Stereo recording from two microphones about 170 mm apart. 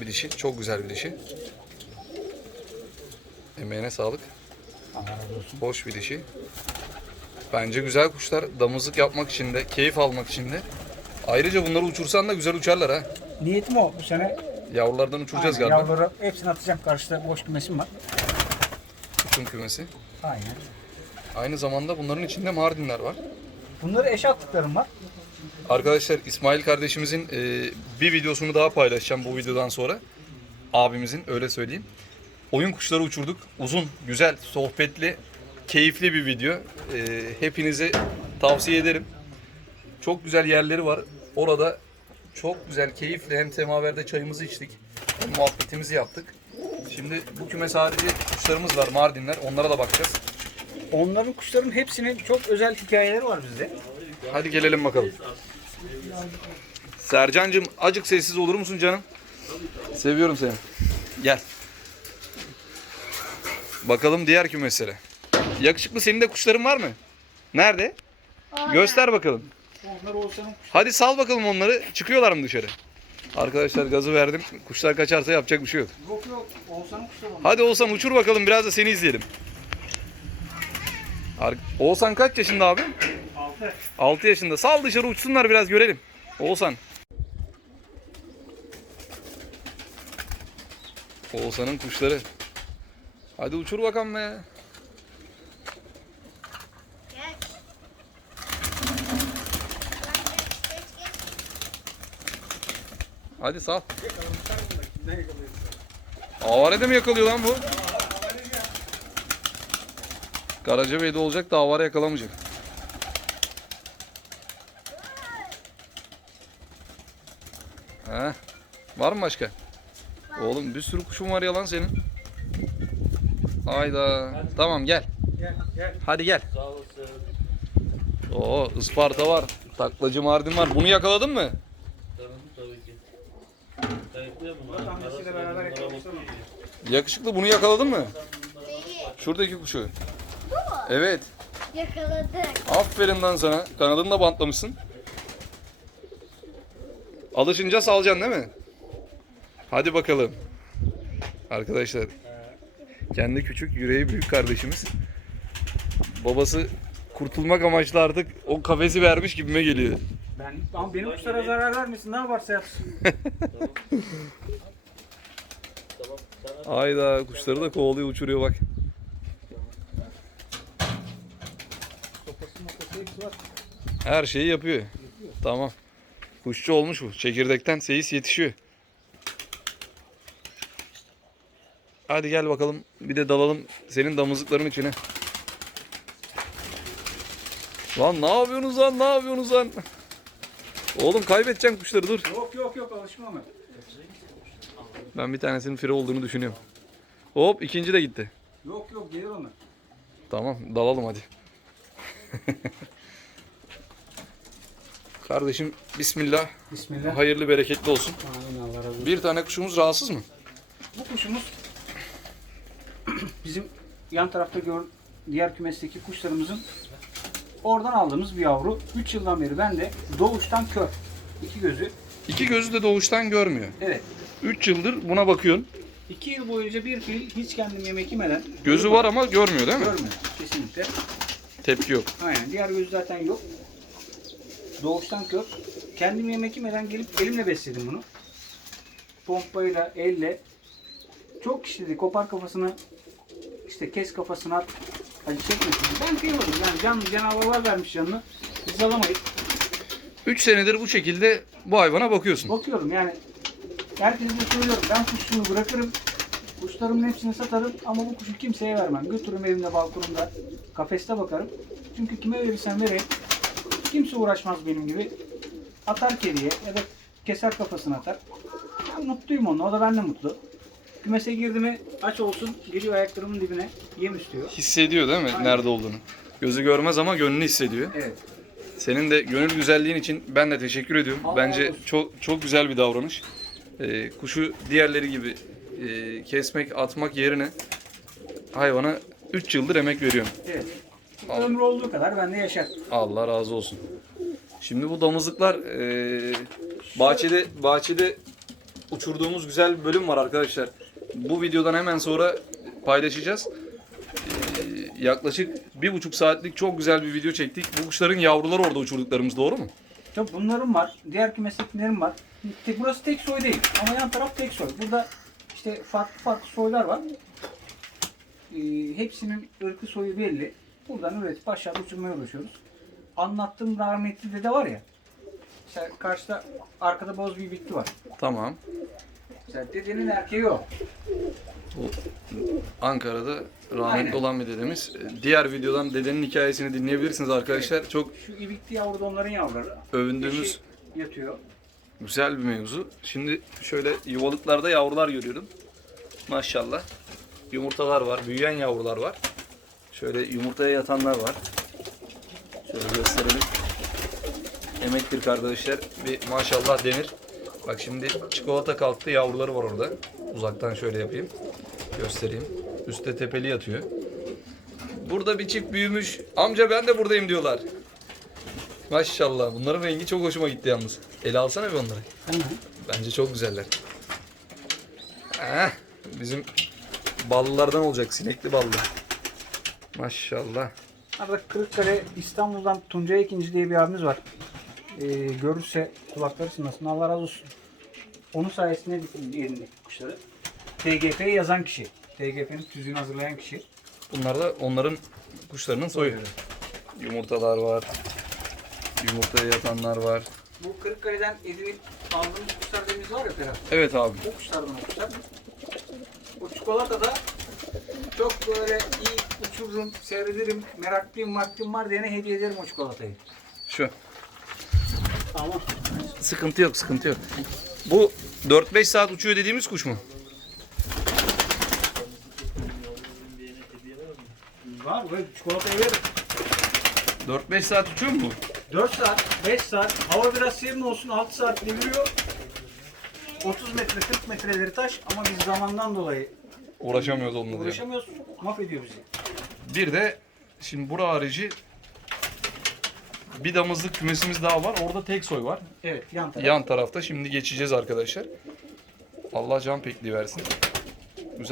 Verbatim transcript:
Bir dişi. Çok güzel bir dişi. Emeğine sağlık. Hoş bir dişi. Bence güzel kuşlar. Damızlık yapmak için de, keyif almak için de. Ayrıca bunları uçursan da güzel uçarlar ha. Niyetim o bu sene. Yavrulardan uçuracağız aynen, galiba. Yavruları hepsini atacağım. Karşıda boş kümesim var. Uçum kümesi. Aynen. Aynı zamanda bunların içinde Mardinler var. Bunları eşe attıklarım var. Arkadaşlar İsmail kardeşimizin e, bir videosunu daha paylaşacağım bu videodan sonra. Abimizin, öyle söyleyeyim. Oyun kuşları uçurduk. Uzun, güzel, sohbetli, keyifli bir video. E, hepinize tavsiye ederim. Çok güzel yerleri var. Orada çok güzel, keyifle hem semaverde çayımızı içtik. Hem muhabbetimizi yaptık. Şimdi bu kümes harici kuşlarımız var, Mardinler. Onlara da bakacağız. Onların kuşların hepsinin çok özel hikayeleri var bizde. Hadi gelelim bakalım. Sercan'cığım acık sessiz olur musun canım? Seviyorum seni. Gel. Bakalım diğer kümeslere. Yakışıklı, senin de kuşların var mı? Nerede? Orada. Göster bakalım. Hadi sal bakalım onları. Çıkıyorlar mı dışarı? Arkadaşlar gazı verdim. Kuşlar kaçarsa yapacak bir şey yok. Yok yok. Oğuzhan'ın kuşları. Hadi Oğuzhan uçur bakalım, biraz da seni izleyelim. Oğuzhan kaç yaşında abi? altı. altı yaşında. Sal dışarı uçsunlar, biraz görelim. Oğuzhan. Oğuzhan'ın kuşları. Hadi uçur bakalım be. Hadi sal. Avarede mi yakalıyor lan bu? Karacabey'de olacak da avare yakalamayacak. Heh. Var mı başka? Var. Oğlum bir sürü kuşun var ya lan senin. Hayda. Hadi. Tamam gel. Gel, gel. Hadi gel. Sağ olasın. Oo, Isparta var. Taklacı Mardin var. Bunu yakaladın mı? Tamam, tabii ki. Yakışıklı, bunu yakaladın mı? Şuradaki kuşu. Bu mu? Evet. Yakaladık. Aferin lan sana. Kanadını da bantlamışsın. Alışınca salacaksın değil mi? Hadi bakalım. Arkadaşlar. Kendi küçük, yüreği büyük kardeşimiz. Babası kurtulmak amaçlı artık o kafesi vermiş gibime geliyor. Ben, ama benim kuşlara zarar vermesin, ne yaparsa yapsın. Hayda, kuşları da kovalıyor, uçuruyor bak. Her şeyi yapıyor. yapıyor. Tamam. Kuşçu olmuş bu. Çekirdekten seyis yetişiyor. Hadi gel bakalım. Bir de dalalım senin damızlıkların içine. Lan ne yapıyorsunuz lan? Ne yapıyorsunuz lan? Oğlum kaybedeceksin kuşları, dur. Yok yok yok, alışmam ben. Ben bir tanesinin fire olduğunu düşünüyorum. Hop, ikinci de gitti. Yok yok, gelir onlar. Tamam, dalalım hadi. Kardeşim bismillah. Bismillah. Hayırlı bereketli olsun. Amin, Allah razı olsun. Bir tane kuşumuz rahatsız mı? Bu kuşumuz bizim yan tarafta gör, diğer kümesteki kuşlarımızın oradan aldığımız bir yavru. üç yıldan beri ben de doğuştan kör. İki gözü. İki gözü de doğuştan görmüyor. Evet. üç yıldır buna bakıyorsun. iki yıl boyunca bir fil hiç kendim yemek yemeden. Gözü var ama görmüyor değil mi? Görmüyor. Kesinlikle. Tepki yok. Aynen. Diğer gözü zaten yok. Doğuştan kör. Kendim yemek yemeden gelip elimle besledim bunu. pompayla, elle. Çok kişi dedi kopar kafasını, işte kes kafasını at, acı çekmesin. Ben kıyamadım. Yani can, Cenab-ı Allah vermiş canını. Biz alamayız. üç senedir bu şekilde bu hayvana bakıyorsun. Bakıyorum yani. Herkese de söylüyorum. Ben kuşçuluğu bırakırım. Kuşlarımın hepsini satarım ama bu kuşu kimseye vermem. Götürürüm evimde, balkonumda, kafeste bakarım. Çünkü kime verirsen vereyim. Kimse uğraşmaz benim gibi. Atar kediye ya da keser kafasını atar. Ben mutluyum onunla. O da ben de mutlu. Kümese girdi mi aç olsun, geliyor ayaklarımın dibine, yem istiyor. Hissediyor değil mi? Aynen. Nerede olduğunu? Gözü görmez ama gönlü hissediyor. Evet. Senin de gönül güzelliğin için ben de teşekkür ediyorum. Allah Bence olsun. çok çok güzel bir davranış. Ee, kuşu diğerleri gibi e, kesmek, atmak yerine hayvana üç yıldır emek veriyorum. Evet. Allah. Ömrü olduğu kadar ben de yaşar. Allah razı olsun. Şimdi bu damızlıklar e, bahçede bahçede uçurduğumuz güzel bir bölüm var arkadaşlar. Bu videodan hemen sonra paylaşacağız. Ee, yaklaşık bir buçuk saatlik çok güzel bir video çektik. Bu kuşların yavruları orada uçurduklarımız, doğru mu? Yok, bunların var. Diğer kümeslerim var. Burası tek soy değil ama yan taraf tek soy. Burada işte farklı farklı soylar var. Ee, hepsinin ırkı soyu belli. Buradan üretip aşağıda uçurmaya uğraşıyoruz. Anlattığım rahmetli dede var ya. Mesela karşıda, arkada boz bir bitki var. Tamam. Mesela dedenin erkeği o. Bu Ankara'da rahmetli Aynen. olan bir dedemiz. Diğer videodan dedenin hikayesini dinleyebilirsiniz arkadaşlar. Evet. Çok şu ibikli yavru da onların yavruları. Övündüğümüz yatıyor. Güzel bir mevzu. Şimdi şöyle yuvalıklarda yavrular görüyorum. Maşallah. Yumurtalar var, büyüyen yavrular var. Şöyle yumurtaya yatanlar var. Şöyle gösterelim. Emektir arkadaşlar. Bir maşallah denir. Bak şimdi çikolata kalktı, yavruları var orada. Uzaktan şöyle yapayım. Göstereyim. Üstte tepeli yatıyor. Burada bir çift büyümüş. Amca ben de buradayım diyorlar. Maşallah. Bunların rengi çok hoşuma gitti yalnız. Ele alsana bir onları. Bence çok güzeller. Heh, bizim ballılardan olacak. Sinekli ballı. Maşallah. Arada Kırıkkale, İstanbul'dan Tuncay Ekinci diye bir abimiz var. Ee, görürse kulakları çınlasın. Allah razı olsun. Onun sayesinde elinde kuşları. T G F'ye yazan kişi. T G F'nin tüzüğünü hazırlayan kişi. Bunlar da onların kuşlarının soyu. Yumurtalar var. Yumurtaya yatanlar var. Bu Kırıkkale'den edinip aldığımız kuşlar deniz var ya Ferhat. Evet abi. O kuşlardan o kuşlar. O çikolata da çok böyle iyi uçururum, seyrederim, meraklıyım, vaktim var diyene hediye ederim o çikolatayı. Şu. Tamam. Sıkıntı yok, sıkıntı yok. Bu dört beş saat uçuyor dediğimiz kuş mu? Var, böyle çikolatayı veririm. dört beş saat uçuyor mu? dört saat, beş saat. Hava biraz serin olsun, altı saat deviriyor. otuz metre, kırk metreleri taş ama biz zamandan dolayı uğraşamıyoruz onunla diye. Uğraşamıyoruz, mahvediyor bizi. Bir de şimdi bura harici bir damızlık kümesimiz daha var. Orada tek soy var. Evet, yan tarafta. Yan tarafta. Şimdi geçeceğiz arkadaşlar. Allah can pekliği versin.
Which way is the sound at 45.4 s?
15° right (ahead or behind).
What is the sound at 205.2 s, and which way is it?
Speech, 5° right (ahead or behind).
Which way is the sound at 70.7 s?
Centre (ahead or behind).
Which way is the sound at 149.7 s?
Centre (ahead or behind).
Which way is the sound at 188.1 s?
Centre (ahead or behind).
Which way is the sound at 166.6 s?
10° left (ahead or behind).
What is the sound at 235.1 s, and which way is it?
Speech, 30° right (ahead or behind).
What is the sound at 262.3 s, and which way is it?
Speech, 30° right (ahead or behind).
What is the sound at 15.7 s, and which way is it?
Speech, 65° left (ahead or behind).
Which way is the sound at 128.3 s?
5° left (ahead or behind).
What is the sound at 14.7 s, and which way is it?
A man's voice, 5° right (ahead or behind).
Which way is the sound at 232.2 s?
50° right (ahead or behind).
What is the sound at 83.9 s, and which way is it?
Speech, 15° right (ahead or behind).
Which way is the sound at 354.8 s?
15° left (ahead or behind).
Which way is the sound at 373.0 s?
Centre (ahead or behind).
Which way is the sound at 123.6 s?
5° left (ahead or behind).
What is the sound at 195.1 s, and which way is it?
Speech, 5° left (ahead or behind).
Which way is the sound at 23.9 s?
45° left (ahead or behind).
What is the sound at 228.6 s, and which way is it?
Speech, 10° right (ahead or behind).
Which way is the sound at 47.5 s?
15° right (ahead or behind).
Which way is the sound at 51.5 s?
90° left.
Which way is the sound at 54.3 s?
Centre (ahead or behind).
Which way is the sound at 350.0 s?
15° left (ahead or behind).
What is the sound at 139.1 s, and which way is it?
Speech, 10° left (ahead or behind).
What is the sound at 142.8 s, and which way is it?
Speech, 10° left (ahead or behind).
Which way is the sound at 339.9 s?
5° right (ahead or behind).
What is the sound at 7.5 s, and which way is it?
A man's voice, 5° left (ahead or behind).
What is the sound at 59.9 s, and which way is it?
Speech, 30° right (ahead or behind).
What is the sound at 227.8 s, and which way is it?
Speech, 45° right (ahead or behind).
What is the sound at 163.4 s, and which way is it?
Speech, 20° left (ahead or behind).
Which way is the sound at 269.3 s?
35° right (ahead or behind).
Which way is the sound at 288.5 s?
5° left (ahead or behind).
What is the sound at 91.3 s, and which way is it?
Speech, centre (ahead or behind).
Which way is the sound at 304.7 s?
Centre (ahead or behind).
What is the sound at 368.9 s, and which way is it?
Speech, centre (ahead or behind).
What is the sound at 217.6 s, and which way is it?
Speech, 30° right (ahead or behind).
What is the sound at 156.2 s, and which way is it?
Speech, 25° left (ahead or behind).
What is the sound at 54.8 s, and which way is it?
A man's voice, 20° left (ahead or behind).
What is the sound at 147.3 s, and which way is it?
Speech, 10° left (ahead or behind).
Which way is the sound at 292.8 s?
5° left (ahead or behind).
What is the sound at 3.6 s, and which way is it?
A man's voice, 5° left (ahead or behind).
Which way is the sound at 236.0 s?
50° right (ahead or behind).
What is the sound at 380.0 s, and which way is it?
Speech, 5° left (ahead or behind).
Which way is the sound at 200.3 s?
10° right (ahead or behind).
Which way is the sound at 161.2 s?
10° right (ahead or behind).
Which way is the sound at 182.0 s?
Centre (ahead or behind).